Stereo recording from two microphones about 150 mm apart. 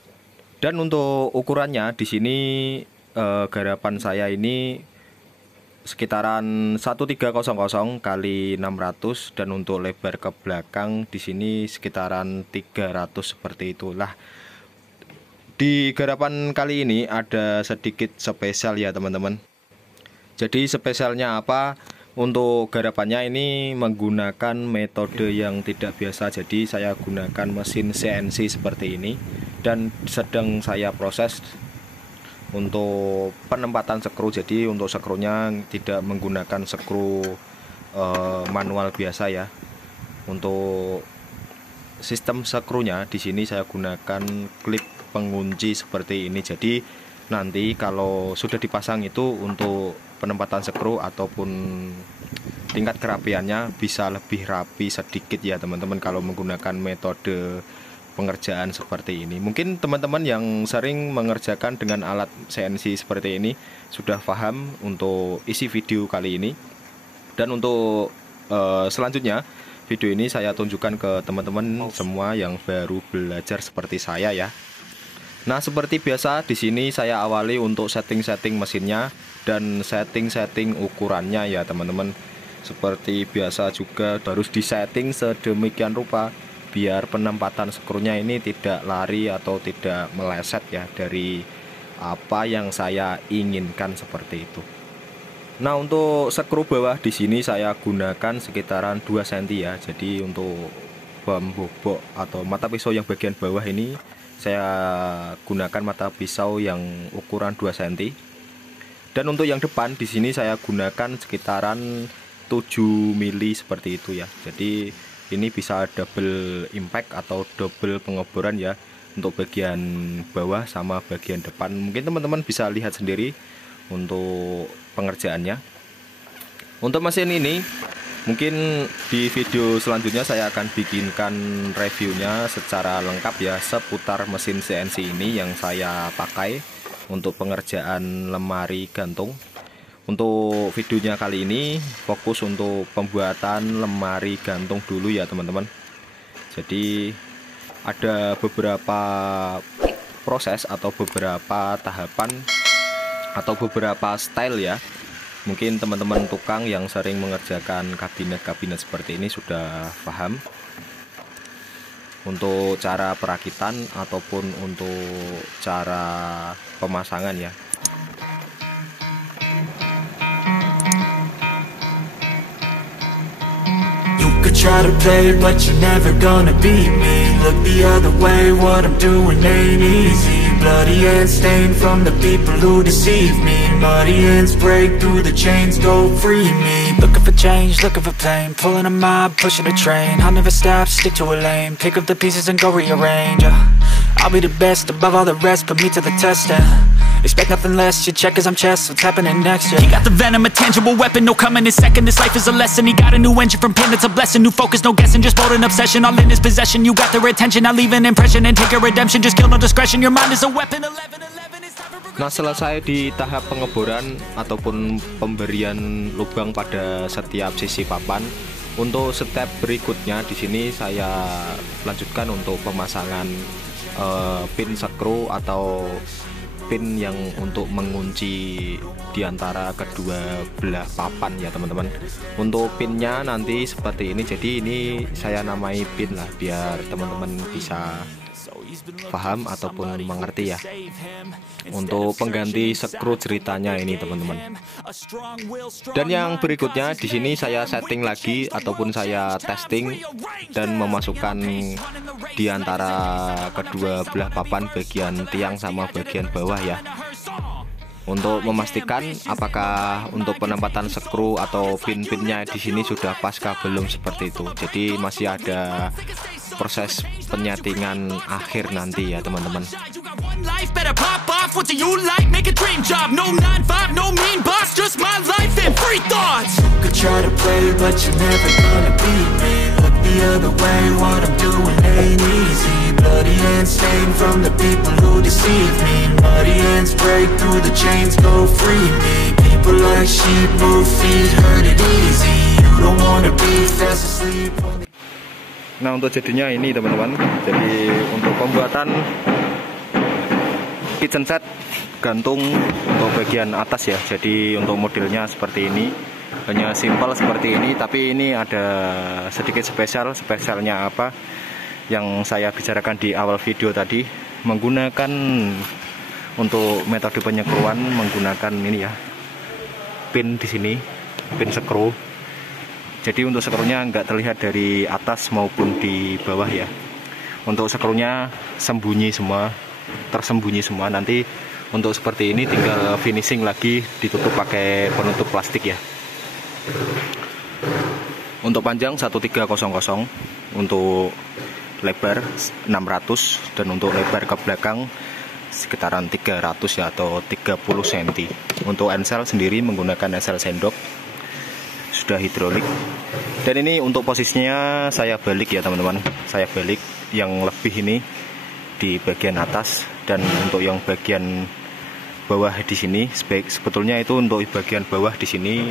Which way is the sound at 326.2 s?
Centre (ahead or behind).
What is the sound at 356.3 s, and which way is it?
Speech, 10° right (ahead or behind).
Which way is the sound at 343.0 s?
20° right (ahead or behind).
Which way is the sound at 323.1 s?
10° right (ahead or behind).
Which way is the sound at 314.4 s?
5° left (ahead or behind).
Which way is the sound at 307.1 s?
20° right (ahead or behind).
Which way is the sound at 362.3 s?
10° right (ahead or behind).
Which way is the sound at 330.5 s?
10° right (ahead or behind).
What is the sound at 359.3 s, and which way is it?
Speech, 10° left (ahead or behind).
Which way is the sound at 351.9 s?
15° right (ahead or behind).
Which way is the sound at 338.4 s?
5° right (ahead or behind).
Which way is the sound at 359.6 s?
10° right (ahead or behind).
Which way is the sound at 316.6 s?
15° right (ahead or behind).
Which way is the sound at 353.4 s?
20° right (ahead or behind).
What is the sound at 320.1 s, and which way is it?
Speech, 10° right (ahead or behind).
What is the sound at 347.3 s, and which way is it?
Speech, 5° right (ahead or behind).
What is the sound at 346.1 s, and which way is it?
Speech, 20° right (ahead or behind).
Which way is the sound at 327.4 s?
15° right (ahead or behind).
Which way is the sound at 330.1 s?
Centre (ahead or behind).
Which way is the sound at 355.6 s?
5° left (ahead or behind).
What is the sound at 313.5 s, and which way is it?
Speech, 20° right (ahead or behind).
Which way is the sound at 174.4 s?
Centre (ahead or behind).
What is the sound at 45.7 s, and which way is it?
Speech, centre (ahead or behind).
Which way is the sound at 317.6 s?
Centre (ahead or behind).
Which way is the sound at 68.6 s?
Centre (ahead or behind).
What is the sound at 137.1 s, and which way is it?
Speech, centre (ahead or behind).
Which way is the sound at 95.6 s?
Centre (ahead or behind).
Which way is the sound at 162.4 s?
Centre (ahead or behind).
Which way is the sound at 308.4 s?
10° right (ahead or behind).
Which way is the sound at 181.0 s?
Centre (ahead or behind).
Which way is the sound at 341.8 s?
15° right (ahead or behind).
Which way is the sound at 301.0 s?
15° right (ahead or behind).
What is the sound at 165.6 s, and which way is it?
Music, centre (ahead or behind).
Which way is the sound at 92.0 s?
Centre (ahead or behind).